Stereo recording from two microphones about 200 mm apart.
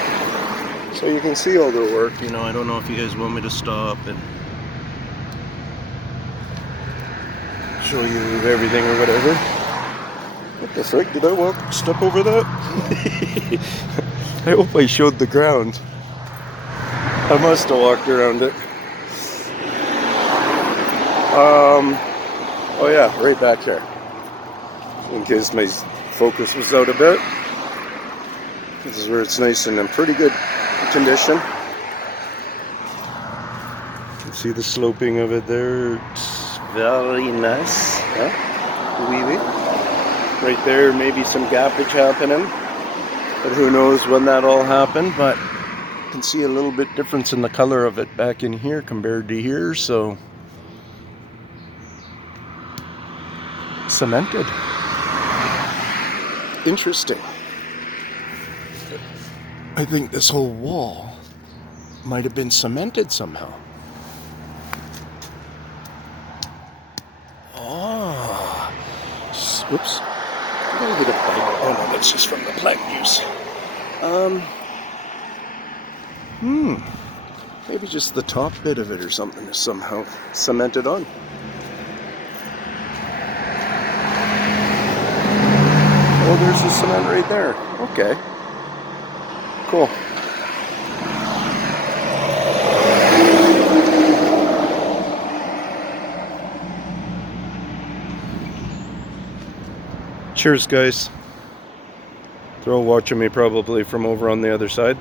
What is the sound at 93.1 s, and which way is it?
Vehicle, 50° right (ahead or behind).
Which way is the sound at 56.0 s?
50° left (ahead or behind).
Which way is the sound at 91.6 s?
50° right (ahead or behind).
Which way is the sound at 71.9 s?
35° left (ahead or behind).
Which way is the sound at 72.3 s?
50° left (ahead or behind).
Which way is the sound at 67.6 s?
25° left (ahead or behind).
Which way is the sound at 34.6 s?
5° left (ahead or behind).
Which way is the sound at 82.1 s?
40° left (ahead or behind).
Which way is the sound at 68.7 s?
35° right (ahead or behind).